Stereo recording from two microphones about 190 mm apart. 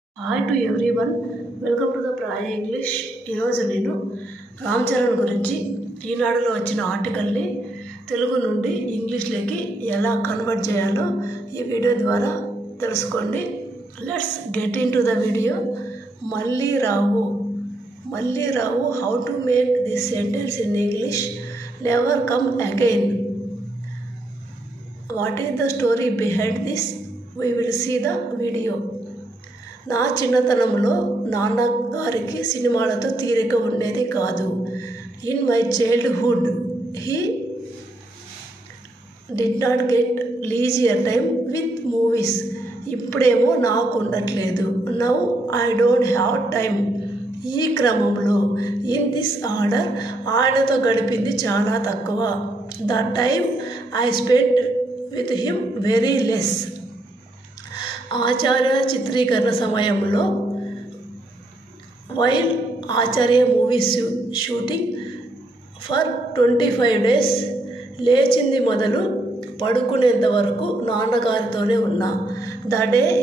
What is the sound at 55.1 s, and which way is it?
A man's voice, 25° left (ahead or behind).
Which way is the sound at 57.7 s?
25° left (ahead or behind).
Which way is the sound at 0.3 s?
Centre (ahead or behind).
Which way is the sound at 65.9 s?
25° left (ahead or behind).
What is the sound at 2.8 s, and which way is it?
Speech, 10° left (ahead or behind).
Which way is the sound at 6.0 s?
5° left (ahead or behind).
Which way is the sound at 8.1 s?
5° left (ahead or behind).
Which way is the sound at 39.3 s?
15° left (ahead or behind).